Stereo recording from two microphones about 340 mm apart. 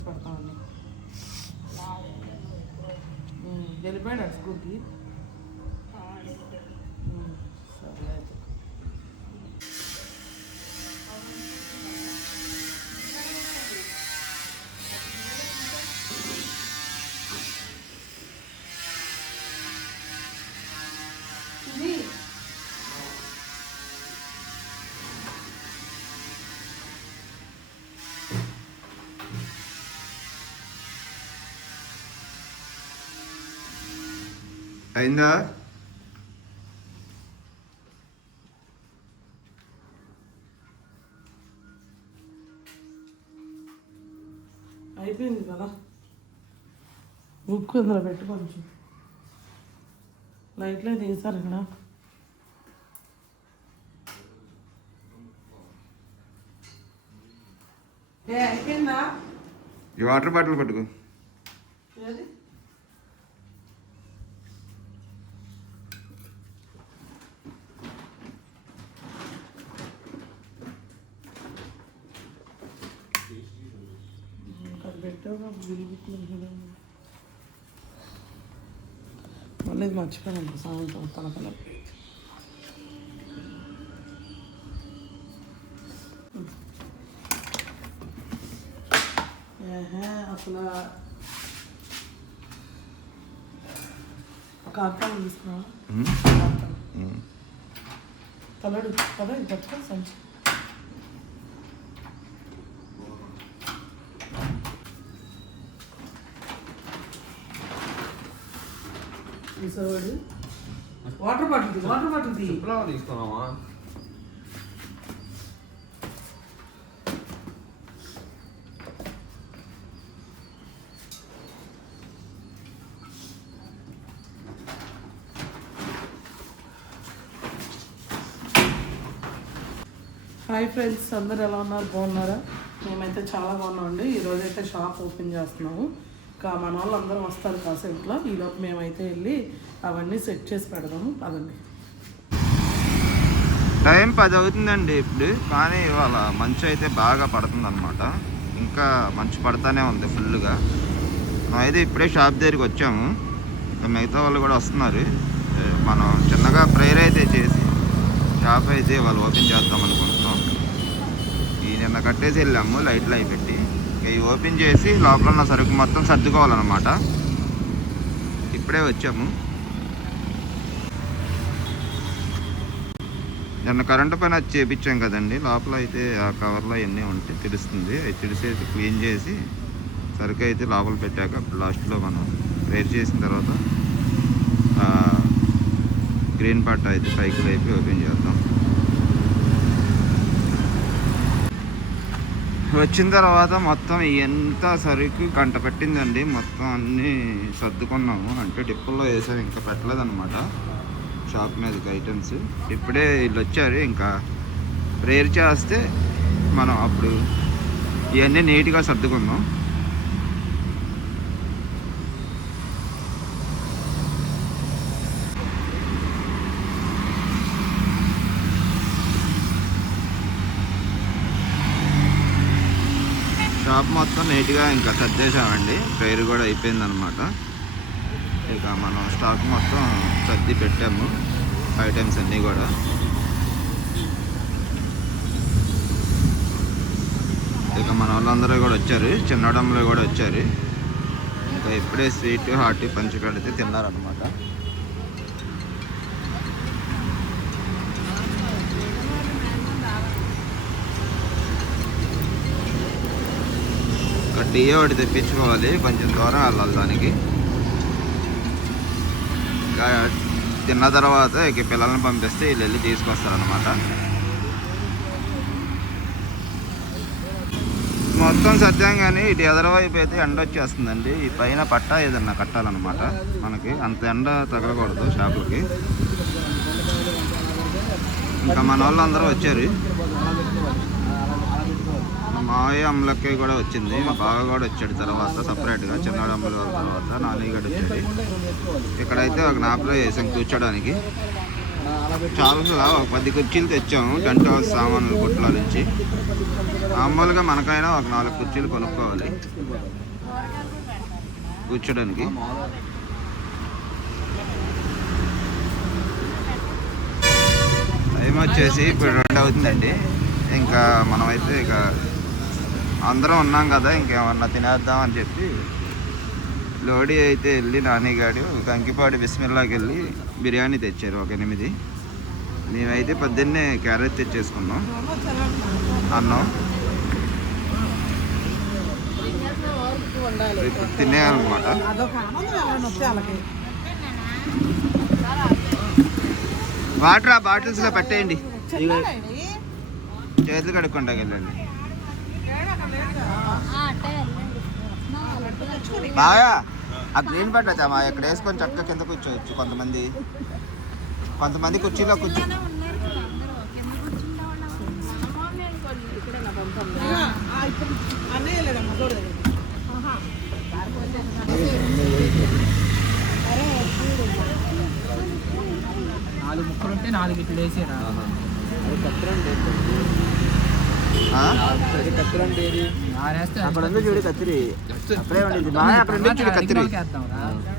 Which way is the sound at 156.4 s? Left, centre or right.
Centre.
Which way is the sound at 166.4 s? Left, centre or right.
Centre.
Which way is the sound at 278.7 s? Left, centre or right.
Right.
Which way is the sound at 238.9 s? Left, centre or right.
Centre.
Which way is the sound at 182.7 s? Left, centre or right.
Centre.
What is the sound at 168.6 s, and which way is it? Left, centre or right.
A man's voice, centre.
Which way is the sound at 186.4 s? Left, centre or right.
Centre.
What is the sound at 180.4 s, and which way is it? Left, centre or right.
A man's voice, centre.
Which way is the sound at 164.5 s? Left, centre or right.
Centre.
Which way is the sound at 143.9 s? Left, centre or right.
Centre.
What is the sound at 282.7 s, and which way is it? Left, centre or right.
Speech, centre.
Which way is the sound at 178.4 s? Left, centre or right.
Centre.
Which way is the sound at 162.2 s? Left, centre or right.
Centre.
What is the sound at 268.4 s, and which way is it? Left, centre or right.
Speech, centre.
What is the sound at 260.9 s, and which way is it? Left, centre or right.
Speech, centre.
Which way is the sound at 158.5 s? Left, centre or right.
Centre.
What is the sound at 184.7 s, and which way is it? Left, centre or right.
A man's voice, centre.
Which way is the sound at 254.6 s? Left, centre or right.
Centre.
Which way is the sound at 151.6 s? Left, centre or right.
Centre.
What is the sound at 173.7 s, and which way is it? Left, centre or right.
A man's voice, centre.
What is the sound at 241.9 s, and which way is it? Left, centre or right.
Speech, centre.